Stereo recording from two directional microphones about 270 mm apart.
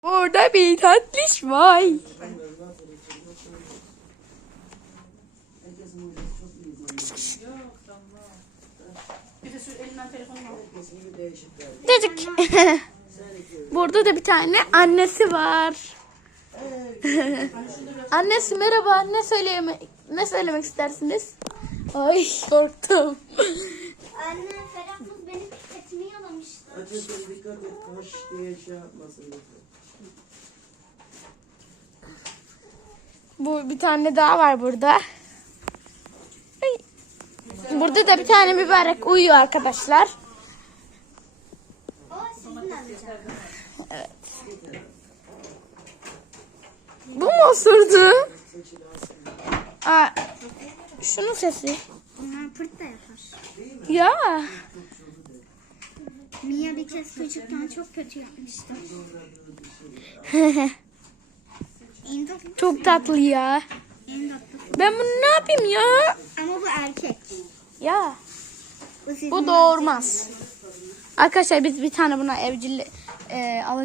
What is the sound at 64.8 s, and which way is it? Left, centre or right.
Speech, centre.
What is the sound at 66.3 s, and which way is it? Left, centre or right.
A woman's voice, left.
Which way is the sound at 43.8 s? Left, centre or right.
Centre.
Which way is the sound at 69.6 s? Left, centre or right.
Centre.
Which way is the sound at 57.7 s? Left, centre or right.
Left.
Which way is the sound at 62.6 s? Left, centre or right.
Centre.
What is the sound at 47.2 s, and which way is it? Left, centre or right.
A woman's voice, centre.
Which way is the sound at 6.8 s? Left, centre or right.
Centre.